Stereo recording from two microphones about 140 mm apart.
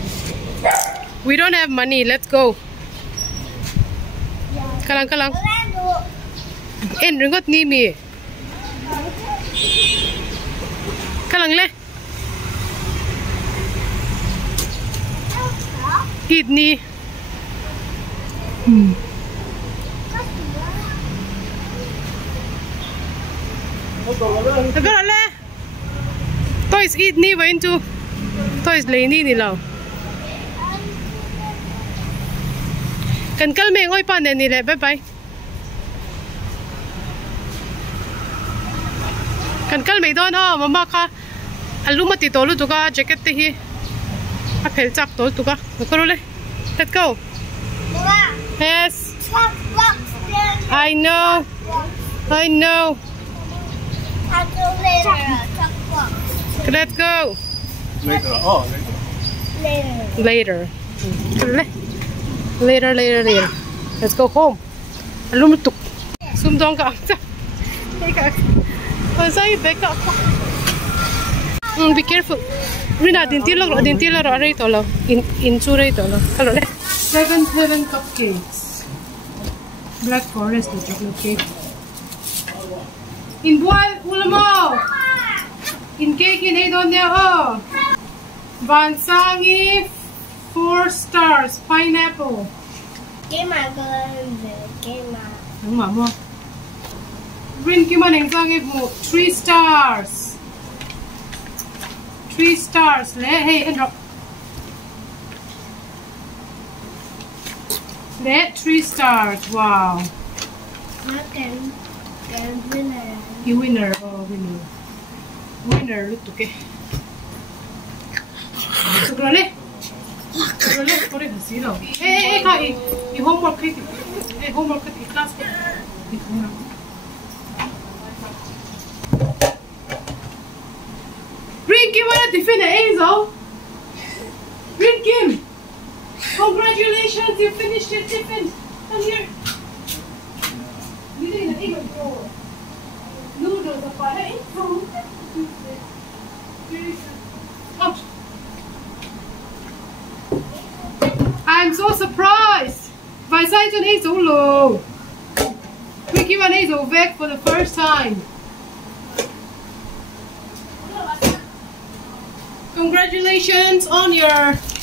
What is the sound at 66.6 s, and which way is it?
Speech, 5° right (ahead or behind).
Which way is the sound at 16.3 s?
10° left (ahead or behind).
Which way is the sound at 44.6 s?
5° left (ahead or behind).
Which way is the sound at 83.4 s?
20° left (ahead or behind).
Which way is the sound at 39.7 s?
5° left (ahead or behind).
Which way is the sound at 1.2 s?
Centre (ahead or behind).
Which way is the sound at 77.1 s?
25° left (ahead or behind).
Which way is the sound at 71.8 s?
5° left (ahead or behind).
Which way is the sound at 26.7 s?
5° right (ahead or behind).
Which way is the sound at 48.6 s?
Centre (ahead or behind).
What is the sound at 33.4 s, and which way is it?
Speech, 5° left (ahead or behind).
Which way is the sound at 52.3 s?
10° right (ahead or behind).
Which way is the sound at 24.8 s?
25° right (ahead or behind).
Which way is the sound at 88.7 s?
15° left (ahead or behind).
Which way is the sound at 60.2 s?
Centre (ahead or behind).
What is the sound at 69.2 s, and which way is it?
Speech, 50° left (ahead or behind).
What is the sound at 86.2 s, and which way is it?
Speech, 10° left (ahead or behind).